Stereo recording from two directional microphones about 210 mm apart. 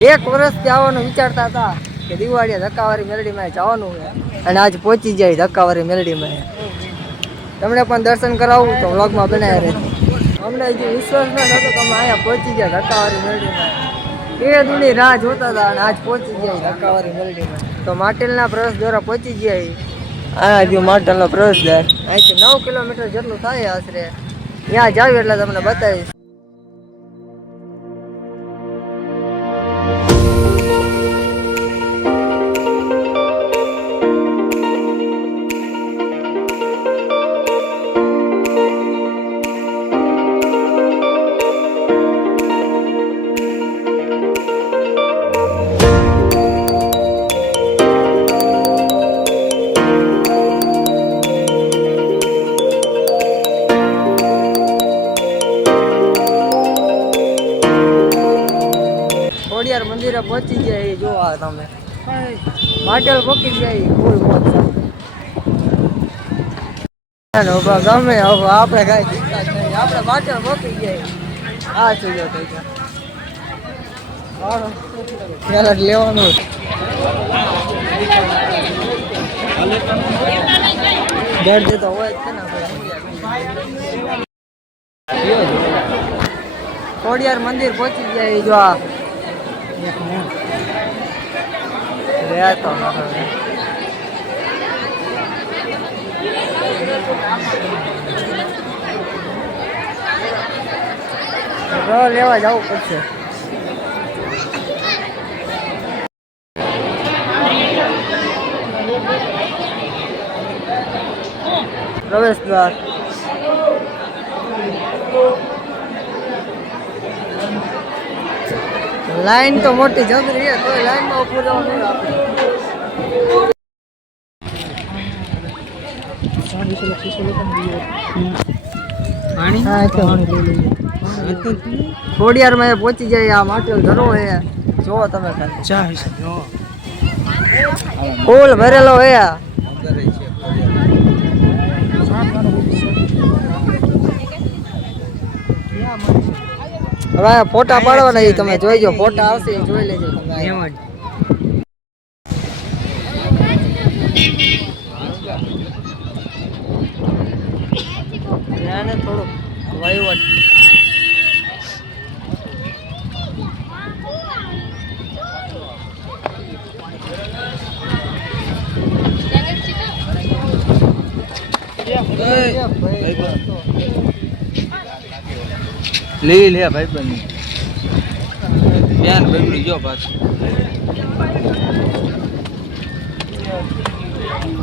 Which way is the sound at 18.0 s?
Centre (ahead or behind).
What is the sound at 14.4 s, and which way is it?
Speech, 5° right (ahead or behind).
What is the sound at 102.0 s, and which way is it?
Speech, 5° right (ahead or behind).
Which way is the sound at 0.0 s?
Centre (ahead or behind).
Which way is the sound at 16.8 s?
50° right (ahead or behind).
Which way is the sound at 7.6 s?
Centre (ahead or behind).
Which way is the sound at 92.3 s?
10° left (ahead or behind).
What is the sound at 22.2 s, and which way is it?
Speech, 55° right (ahead or behind).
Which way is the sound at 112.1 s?
5° right (ahead or behind).